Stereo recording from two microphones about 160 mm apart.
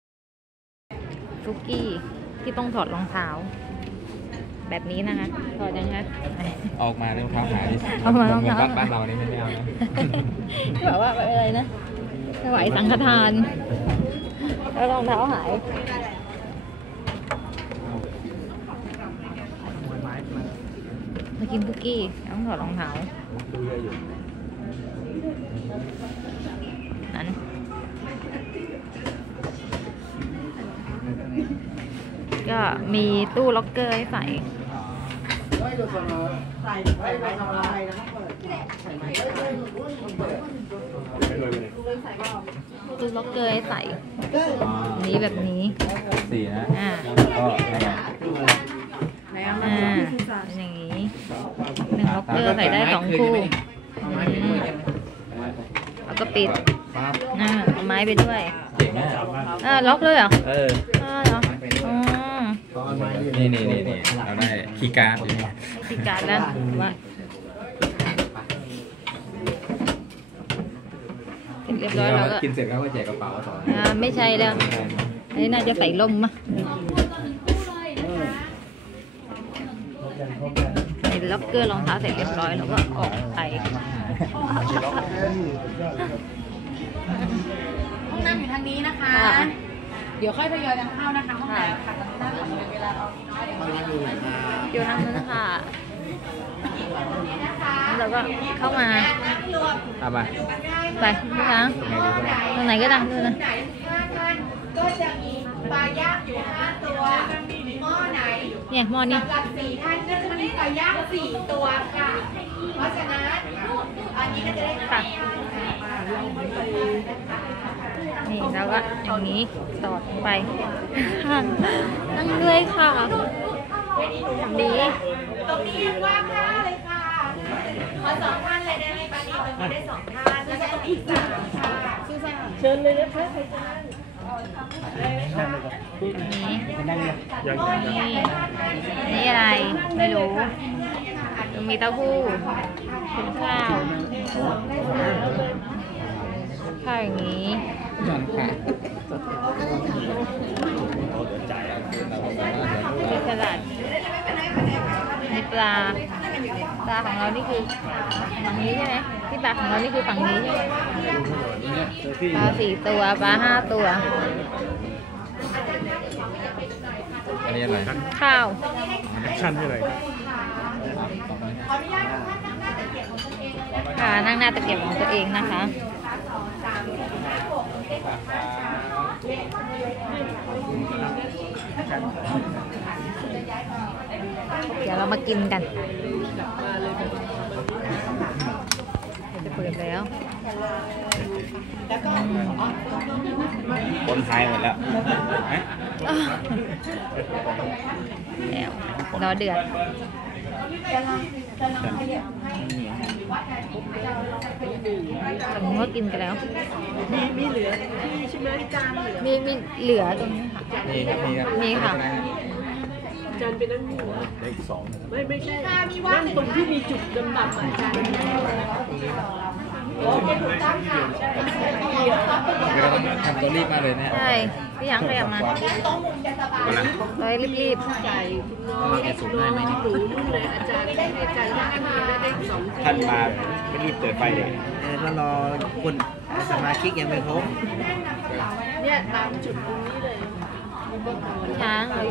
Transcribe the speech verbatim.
ฟุกกี้ที่ต้องถอดรองเท้าแบบนี้นะคะถอดยังไงออกมาเรื่องเท้าหายดิออกมารองเท้าบ้านเรานี่ไม่เอานะแบบว่าอะไรนะไม่ไหวสังฆทานแล้วรองเท้าหายมากินคุกกี้ต้องถอดรองเท้านั้นก็มีตู้ล็อกเกอร์ให้ใส่ตู้ล็อกเกอร์ให้ใส่นี้แบบนี้สี่นะอ่าก็อ่าเป็นอย่างนี้หนึ่งล็อกเกอร์ใส่ได้สองคู่แล้วก็ปิดอ่าเอาไม้ไปด้วยอ่าล็อกเลยเหรอเอออ่าเหรออ๋อนี่นี่นี่นี่เราได้คีย์การ์ดคีย์การ์ดแล้วว่าเรียบร้อยแล้วก็กินเสร็จแล้วก็แจกกระเป๋าต่ออ่าไม่ใช่แล้วอันนี้น่าจะใส่ล่มมะใส่ล็อกเกอร์รองเท้าเสร็จเรียบร้อยแล้วก็ออกไปห้องน้ำอยู่ทางนี้นะคะเดี๋ยวค่อยทยอยกันเข้านะคะห้องน้ำค่ะตอนนี้น่าจะเวลาเราอยู่ทางนั้นค่ะแล้วก็เข้ามาเอาไปไปนะคะตรงไหนก็ได้ด้วยนะก็จะมีปลาย่างอยู่ห้าตัวหม้อไหนเนี่ยหม้อนี้สำหรับสี่ท่านก็จะมีปลาย่างสี่ตัวค่ะเพราะฉะนั้นอันนี้ก็จะได้ค่ะนี่แล้วก็อย่างนี้สอดไปนั่งเลยค่ะดีตรงนี้ยังว่างค่ะเลยค่ะขอสองท่านเลยได้ไหมปานีตรงนี้ได้สองท่านแล้วก็ตรงอีกสามค่ะเชิญเลยนะคะใครจะนั่งนี่นี่อะไรไม่รู้มีเต้าหู้เป็นข้าวข้าวอย่างนี้มีสลัดมีปลาปลาของเรานี่คือฝั่งนี้ใช่ไหมที่ปลาของเรานี่คือฝั่งนี้ใช่ไหมปลาสี่ตัวปลาห้าตัวอันนี้อะไรข้าวชั้นที่ไหนค่ะนั่งหน้าตะเกียบของตัวเองนะคะเดี๋ยวเรามากินกันจะเปิดแล้วคนไทยหมดแล้วแล้วรอเดือดสมมติว่ากินกันแล้วมีมีเหลือมีใช่ไหมจานมีมีเหลือตรงนี้ค่ะมีค่ะจานเป็นนั่งหัวได้อีกสองไม่ไม่ใช่นั่งตรงที่มีจุดดำดำจานโอเคถูกต้องค่ะทำตัวรีบมาเลยเนี่ยใช่พี่ยังขยับมาเลยรีบๆใจมาแกสูงได้ไหมนี่หนูนู่นเลยอาจารย์อาจารย์ท่านได้ได้สองท่านมาไม่รีบเปิดไฟเลยแล้วรอคนสมาชิกยังไม่ครบเนี่ยตามจุดตรงนี้เลยช้าง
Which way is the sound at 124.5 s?
15° left (ahead or behind).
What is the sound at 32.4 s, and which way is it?
Speech, 15° left (ahead or behind).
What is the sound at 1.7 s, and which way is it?
Speech, 5° left (ahead or behind).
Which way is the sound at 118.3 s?
15° left (ahead or behind).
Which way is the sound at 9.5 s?
25° left (ahead or behind).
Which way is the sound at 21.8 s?
30° left (ahead or behind).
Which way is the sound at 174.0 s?
Centre (ahead or behind).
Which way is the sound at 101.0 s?
20° left (ahead or behind).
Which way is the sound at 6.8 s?
55° left (ahead or behind).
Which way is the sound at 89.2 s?
25° left (ahead or behind).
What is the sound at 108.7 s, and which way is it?
A woman's voice, 40° left (ahead or behind).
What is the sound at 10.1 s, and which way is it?
A woman's voice, 45° left (ahead or behind).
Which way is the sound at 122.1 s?
30° left (ahead or behind).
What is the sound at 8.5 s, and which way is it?
Speech, 60° left (ahead or behind).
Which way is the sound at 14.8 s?
5° right (ahead or behind).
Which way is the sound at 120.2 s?
15° left (ahead or behind).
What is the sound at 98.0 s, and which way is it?
A woman's voice, 10° left (ahead or behind).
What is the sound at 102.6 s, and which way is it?
A woman's voice, 5° left (ahead or behind).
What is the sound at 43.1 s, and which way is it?
A woman's voice, 30° left (ahead or behind).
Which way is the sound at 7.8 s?
15° left (ahead or behind).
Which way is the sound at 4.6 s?
10° left (ahead or behind).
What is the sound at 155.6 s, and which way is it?
Speech, centre (ahead or behind).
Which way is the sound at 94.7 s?
20° left (ahead or behind).